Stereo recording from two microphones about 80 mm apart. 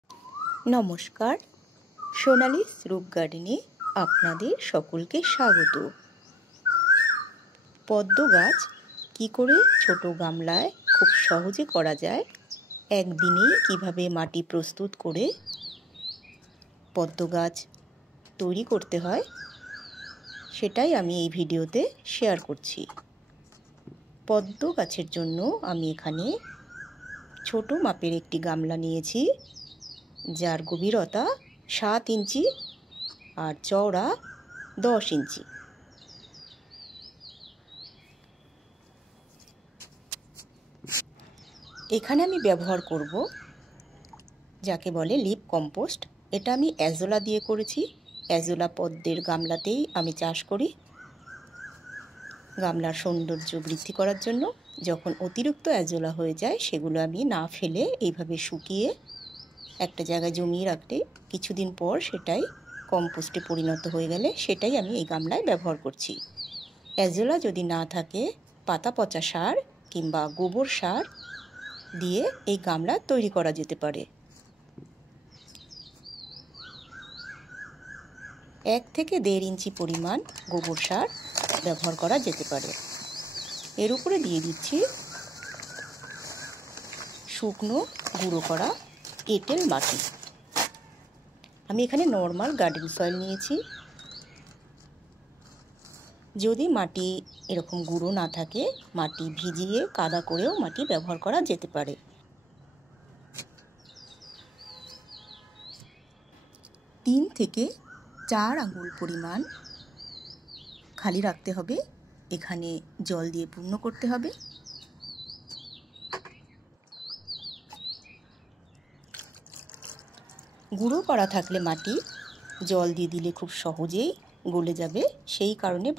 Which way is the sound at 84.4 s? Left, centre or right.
Right.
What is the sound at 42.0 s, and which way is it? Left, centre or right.
A woman's voice, centre.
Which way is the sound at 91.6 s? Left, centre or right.
Centre.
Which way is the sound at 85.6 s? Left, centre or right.
Right.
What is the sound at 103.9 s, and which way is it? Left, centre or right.
Bird, centre.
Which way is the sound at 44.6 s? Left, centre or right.
Centre.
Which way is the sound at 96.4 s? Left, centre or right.
Centre.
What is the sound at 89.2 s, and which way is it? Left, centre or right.
Speech, centre.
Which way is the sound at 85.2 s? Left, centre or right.
Right.